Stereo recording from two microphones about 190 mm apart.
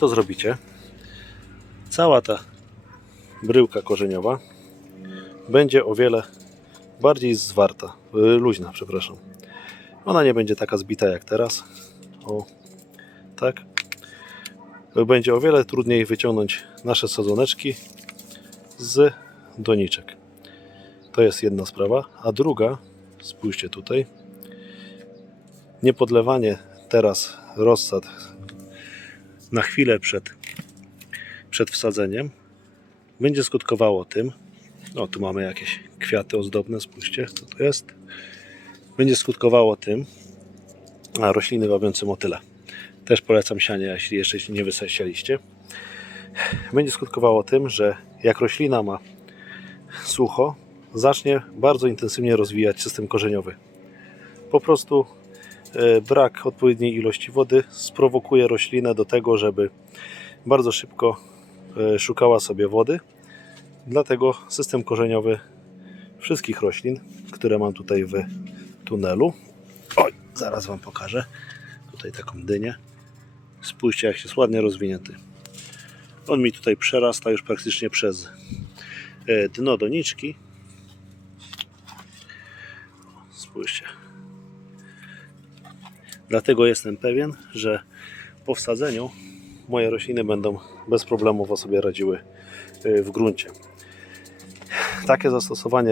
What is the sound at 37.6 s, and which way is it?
Speech, 20° right (ahead or behind).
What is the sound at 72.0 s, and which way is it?
Speech, 5° right (ahead or behind).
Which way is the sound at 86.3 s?
5° left (ahead or behind).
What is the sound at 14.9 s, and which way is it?
Speech, 5° right (ahead or behind).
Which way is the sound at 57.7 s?
25° left (ahead or behind).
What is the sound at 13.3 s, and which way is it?
Speech, 5° right (ahead or behind).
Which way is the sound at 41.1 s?
10° right (ahead or behind).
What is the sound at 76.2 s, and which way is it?
Speech, centre (ahead or behind).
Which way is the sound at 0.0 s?
5° right (ahead or behind).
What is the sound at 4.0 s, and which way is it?
Speech, centre (ahead or behind).